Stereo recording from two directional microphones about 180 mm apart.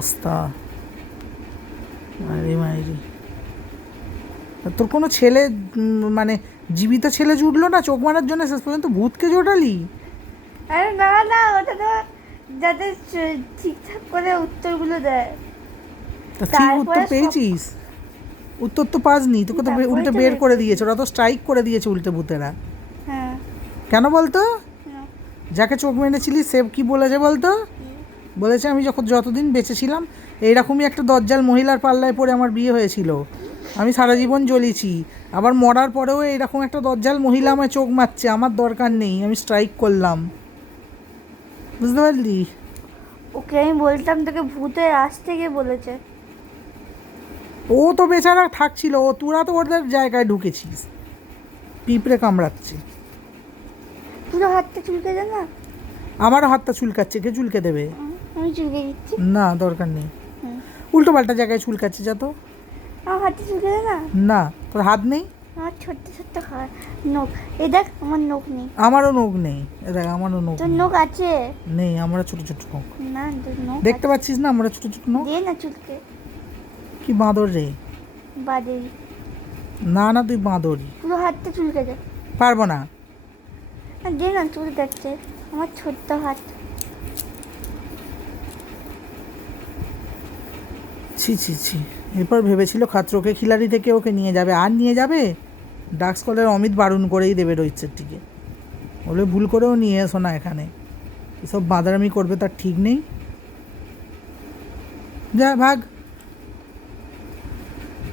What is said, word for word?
রাস্তা মারি মারি। তোর কোনো ছেলে মানে জীবিত ছেলে জুটলো না চোখ মারার জন্য? শেষ পর্যন্ত ভূতকে জোটালি? আরে না না, ওটা তো যাতে ঠিকঠাক করে উত্তরগুলো দেয়। ঠিক উত্তর পেয়েছিস? উত্তর তো পাসনি, তোকে তো উল্টে বের করে দিয়েছে, ওরা তো স্ট্রাইক করে দিয়েছে উল্টে ভূতেরা। হ্যাঁ কেন বলতো? যাকে চোখ মেরেছিলি সে কি বলেছে বলতো? বলেছে আমি যখন যতদিন বেঁচে ছিলাম এইরকমই একটা দজ্জাল মহিলার পাল্লায় পড়ে আমার বিয়ে হয়েছিল, আমি সারা জীবন জ্বলেছি, আবার মরার পরেও এইরকম একটা দজ্জাল মহিলা আমায় চোখ মারছে, আমার দরকার নেই, আমি স্ট্রাইক করলাম। বুঝতে পারলি? ওকে আমি বলতাম তোকে ভূতে আসতে গিয়ে বলেছে। ও তো বেচারা থাকছিল, ও তোরা তো ওদের জায়গায় ঢুকেছিস, পিঁপড়ে কামড়াচ্ছে। পুরো হাতটা চুলকে দে না। আমারও হাতটা চুলকাচ্ছে, কে চুলকে দেবে? আমি চুলকে দিচ্ছি। না দরকার নেই, উল্টো পাল্টা জায়গায় চুলকাচ্ছে যা। তো আমার হাতটা চুলকে দে না। না তোর হাত নেই? আমার ছোট্ট ছোট্ট নখ, এই দেখ আমার নখ নেই। আমারও নখ নেই, দেখ আমারও নখ। তোর নখ আছে? নেই, আমরা ছোট ছোট নখ। না তোর নখ দেখতে পাচ্ছিস না আমরা ছোট ছোট নখ? দে না চুলকে। কি বাঁদর রে? বাঁদরি না, না তুই বাঁদরি। পুরো হাতটা চুলকে দে। পারবো না। দে না, চুল যাচ্ছে আমার ছোট্ট হাত। ছি ছি ছি। এরপর ভেবেছিল খাত্রকে খিলাড়ি থেকে ওকে নিয়ে যাবে, আর নিয়ে যাবে? ডার্ক স্কলের অমিত বারণ করেই দেবে রোহিত শেট্টিকে, বলে ভুল করেও নিয়ে এসো না এখানে, এসব বাঁদরামি করবে তার ঠিক নেই, যা ভাগ।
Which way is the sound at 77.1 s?
10° left (ahead or behind).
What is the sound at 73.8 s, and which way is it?
Speech, 10° left (ahead or behind).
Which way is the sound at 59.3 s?
10° left (ahead or behind).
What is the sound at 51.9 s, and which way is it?
Speech, 10° left (ahead or behind).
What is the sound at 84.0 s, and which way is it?
A child's voice, 15° right (ahead or behind).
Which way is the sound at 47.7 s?
10° left (ahead or behind).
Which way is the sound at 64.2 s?
10° left (ahead or behind).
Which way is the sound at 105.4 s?
15° left (ahead or behind).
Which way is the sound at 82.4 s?
10° left (ahead or behind).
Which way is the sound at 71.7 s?
10° left (ahead or behind).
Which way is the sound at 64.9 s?
10° left (ahead or behind).